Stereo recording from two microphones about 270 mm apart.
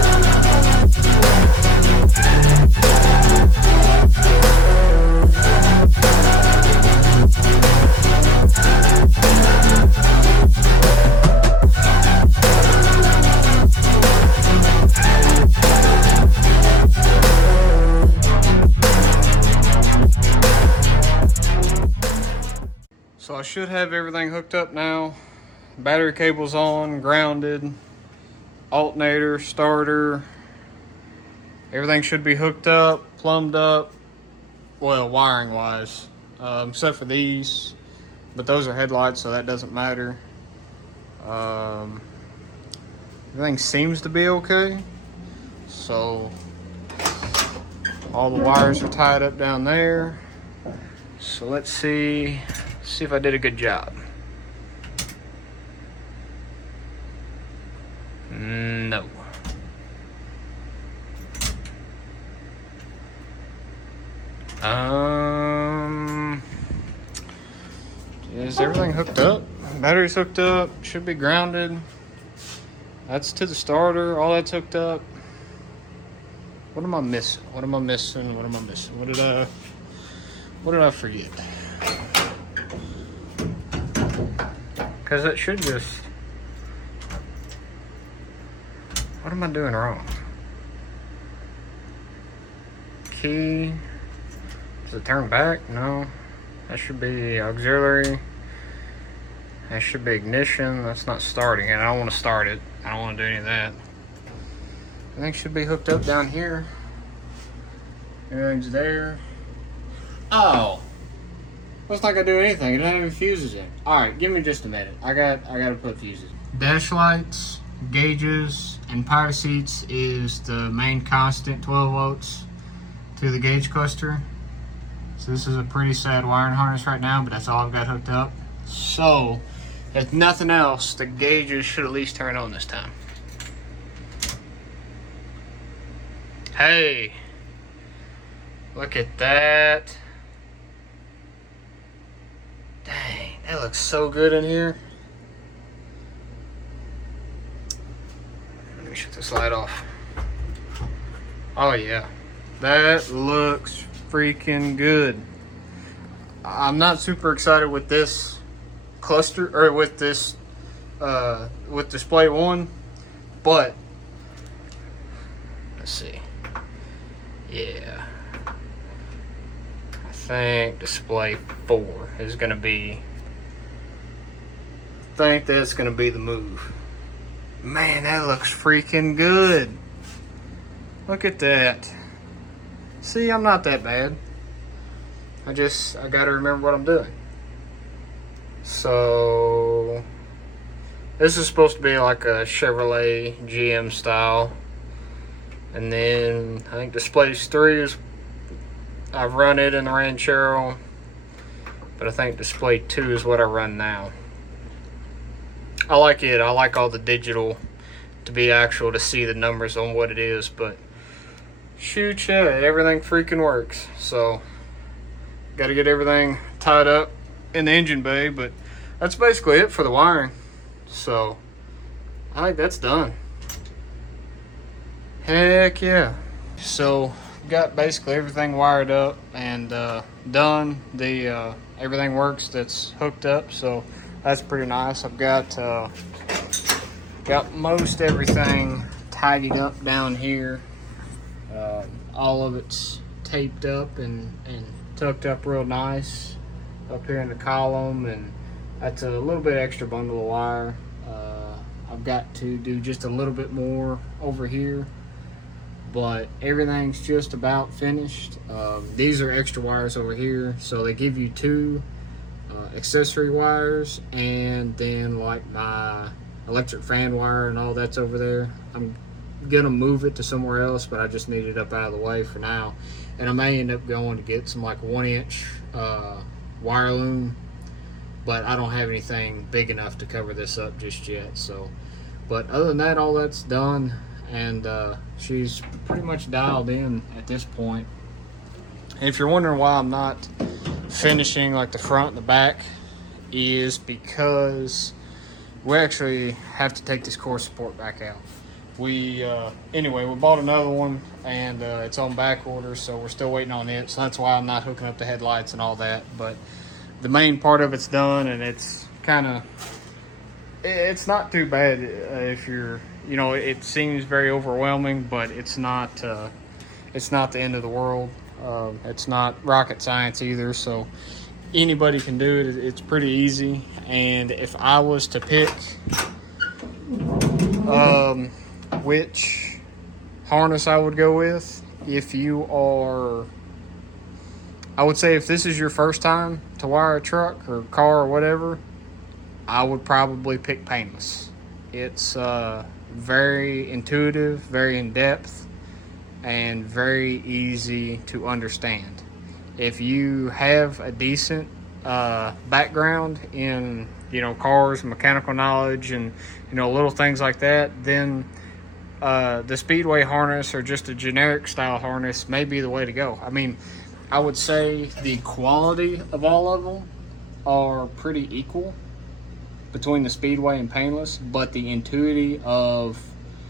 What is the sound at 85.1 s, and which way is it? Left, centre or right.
Speech, centre.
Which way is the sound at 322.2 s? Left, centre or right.
Right.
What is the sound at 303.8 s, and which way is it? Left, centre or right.
Speech, centre.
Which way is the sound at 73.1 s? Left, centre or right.
Centre.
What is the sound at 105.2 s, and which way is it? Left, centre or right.
Speech, centre.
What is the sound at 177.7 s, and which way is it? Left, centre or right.
Speech, centre.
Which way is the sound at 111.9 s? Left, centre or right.
Right.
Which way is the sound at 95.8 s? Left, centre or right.
Centre.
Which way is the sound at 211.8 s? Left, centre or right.
Centre.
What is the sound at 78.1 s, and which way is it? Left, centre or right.
Speech, right.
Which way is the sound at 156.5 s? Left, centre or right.
Centre.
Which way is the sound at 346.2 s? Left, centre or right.
Centre.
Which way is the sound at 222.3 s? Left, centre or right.
Centre.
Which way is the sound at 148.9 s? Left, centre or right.
Centre.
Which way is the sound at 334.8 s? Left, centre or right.
Centre.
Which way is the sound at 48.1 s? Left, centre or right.
Centre.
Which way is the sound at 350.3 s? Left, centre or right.
Centre.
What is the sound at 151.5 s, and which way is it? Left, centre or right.
A man's voice, centre.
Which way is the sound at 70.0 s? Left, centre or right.
Centre.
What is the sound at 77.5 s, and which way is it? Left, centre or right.
A man's voice, centre.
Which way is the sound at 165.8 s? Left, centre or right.
Centre.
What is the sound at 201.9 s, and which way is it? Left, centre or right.
Speech, centre.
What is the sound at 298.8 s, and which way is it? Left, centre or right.
Speech, right.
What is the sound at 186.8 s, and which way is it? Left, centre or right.
Speech, centre.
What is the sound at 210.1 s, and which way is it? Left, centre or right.
Speech, centre.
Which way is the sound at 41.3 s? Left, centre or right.
Centre.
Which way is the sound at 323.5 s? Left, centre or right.
Right.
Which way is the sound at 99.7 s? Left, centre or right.
Centre.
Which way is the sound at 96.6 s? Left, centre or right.
Centre.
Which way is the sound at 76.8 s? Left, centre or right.
Centre.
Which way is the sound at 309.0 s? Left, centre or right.
Centre.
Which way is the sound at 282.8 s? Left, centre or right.
Right.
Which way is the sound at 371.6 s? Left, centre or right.
Centre.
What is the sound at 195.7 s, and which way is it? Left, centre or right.
Speech, centre.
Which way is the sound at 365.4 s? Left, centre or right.
Right.